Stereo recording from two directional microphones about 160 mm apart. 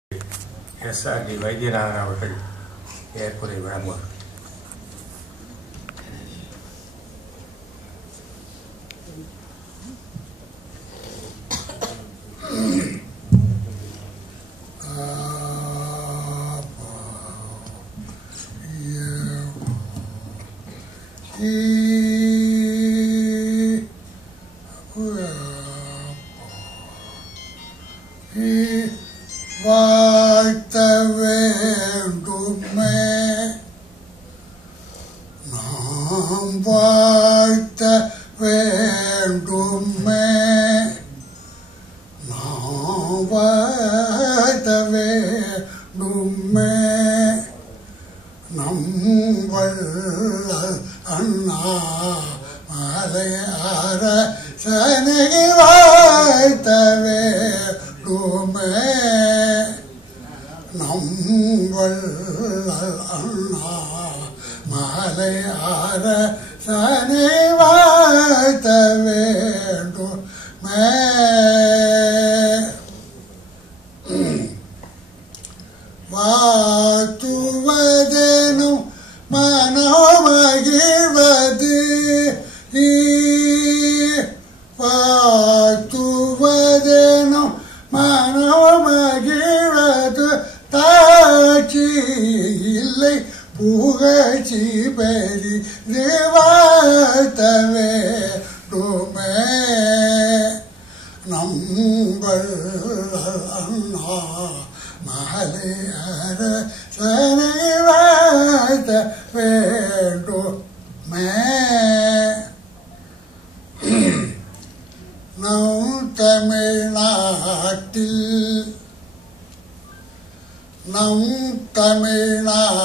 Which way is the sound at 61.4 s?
25° left (ahead or behind).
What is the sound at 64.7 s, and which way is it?
Music, 25° left (ahead or behind).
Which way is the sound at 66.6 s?
25° left (ahead or behind).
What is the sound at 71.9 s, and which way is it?
Music, 25° left (ahead or behind).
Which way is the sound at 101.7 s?
30° left (ahead or behind).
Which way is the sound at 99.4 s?
30° left (ahead or behind).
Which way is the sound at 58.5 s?
25° left (ahead or behind).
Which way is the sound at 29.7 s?
25° left (ahead or behind).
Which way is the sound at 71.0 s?
25° left (ahead or behind).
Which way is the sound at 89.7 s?
25° left (ahead or behind).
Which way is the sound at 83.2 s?
25° left (ahead or behind).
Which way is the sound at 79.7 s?
25° left (ahead or behind).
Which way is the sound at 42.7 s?
25° left (ahead or behind).